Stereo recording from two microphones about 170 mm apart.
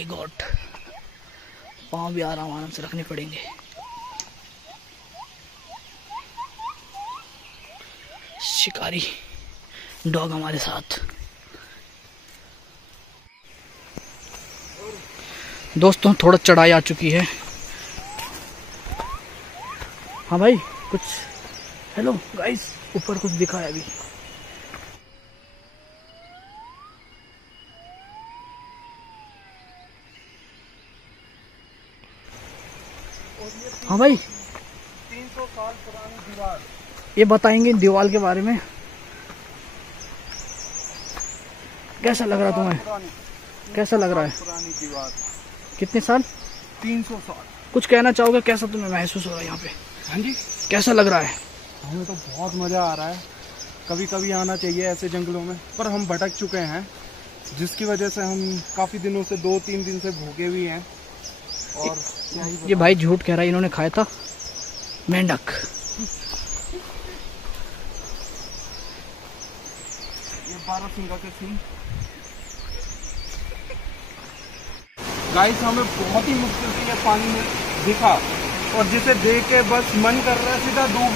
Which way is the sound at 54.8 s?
Centre (ahead or behind).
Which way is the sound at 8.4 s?
Centre (ahead or behind).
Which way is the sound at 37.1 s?
15° right (ahead or behind).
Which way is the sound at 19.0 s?
Centre (ahead or behind).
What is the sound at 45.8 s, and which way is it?
Speech, 10° right (ahead or behind).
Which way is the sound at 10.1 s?
15° left (ahead or behind).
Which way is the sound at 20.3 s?
10° right (ahead or behind).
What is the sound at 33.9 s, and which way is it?
Speech, 25° right (ahead or behind).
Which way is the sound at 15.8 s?
5° right (ahead or behind).